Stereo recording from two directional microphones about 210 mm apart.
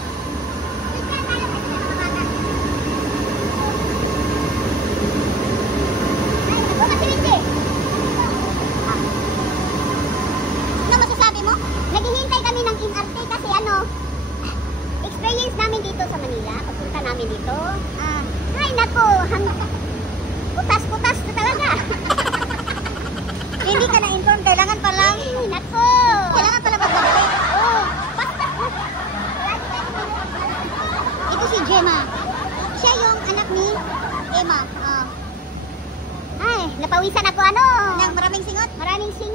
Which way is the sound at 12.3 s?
5° right (ahead or behind).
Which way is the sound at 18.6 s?
Centre (ahead or behind).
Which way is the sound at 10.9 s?
40° right (ahead or behind).